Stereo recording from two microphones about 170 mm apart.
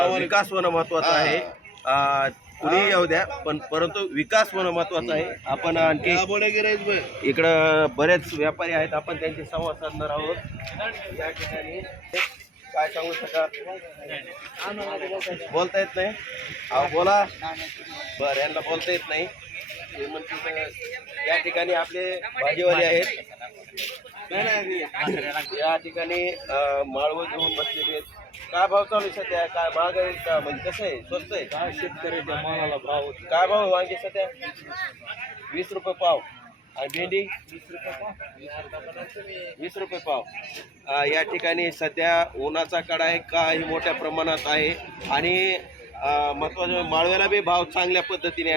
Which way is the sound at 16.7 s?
20° left (ahead or behind).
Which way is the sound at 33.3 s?
20° left (ahead or behind).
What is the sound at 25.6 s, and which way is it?
Speech, 20° left (ahead or behind).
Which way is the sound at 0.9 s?
45° left (ahead or behind).